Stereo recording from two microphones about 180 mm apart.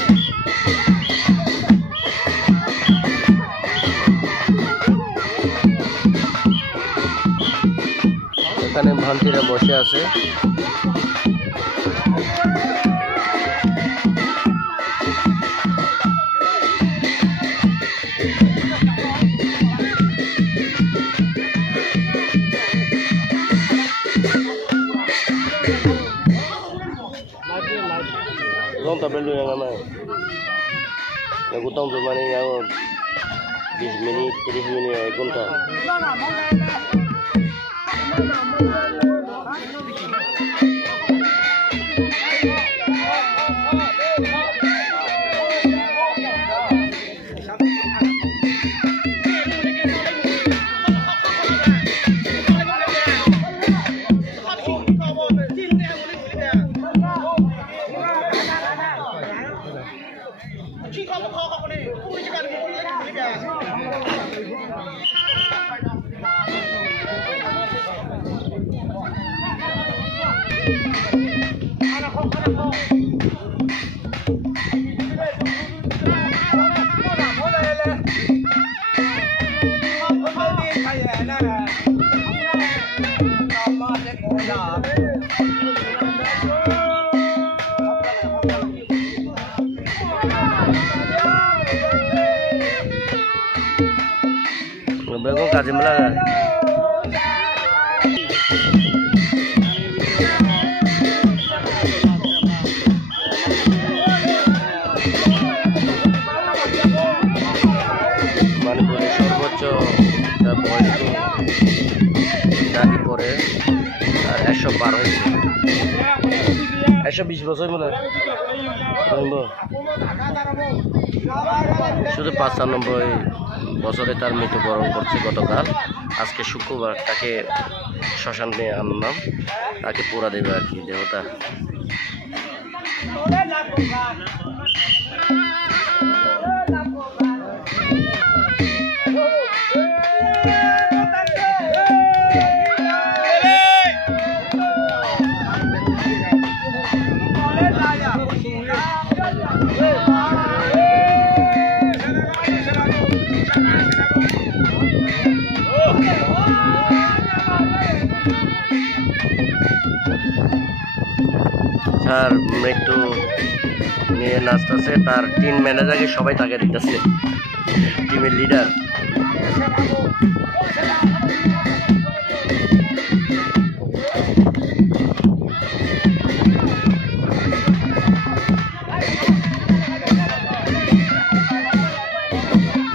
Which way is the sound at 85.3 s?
55° left (ahead or behind).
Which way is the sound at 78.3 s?
55° left (ahead or behind).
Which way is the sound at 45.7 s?
70° left (ahead or behind).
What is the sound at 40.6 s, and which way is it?
Music, 65° left (ahead or behind).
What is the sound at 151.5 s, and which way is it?
Music, 90° left.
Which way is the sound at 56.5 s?
55° left (ahead or behind).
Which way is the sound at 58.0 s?
70° left (ahead or behind).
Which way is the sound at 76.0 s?
55° left (ahead or behind).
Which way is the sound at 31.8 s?
Centre (ahead or behind).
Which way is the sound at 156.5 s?
70° left (ahead or behind).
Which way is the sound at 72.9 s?
45° left (ahead or behind).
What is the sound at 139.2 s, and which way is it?
Music, 75° left (ahead or behind).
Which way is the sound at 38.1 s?
70° left (ahead or behind).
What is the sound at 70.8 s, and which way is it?
Music, 50° left (ahead or behind).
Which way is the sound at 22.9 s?
65° left (ahead or behind).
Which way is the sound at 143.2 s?
70° left (ahead or behind).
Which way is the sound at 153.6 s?
80° left.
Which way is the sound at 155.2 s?
65° left (ahead or behind).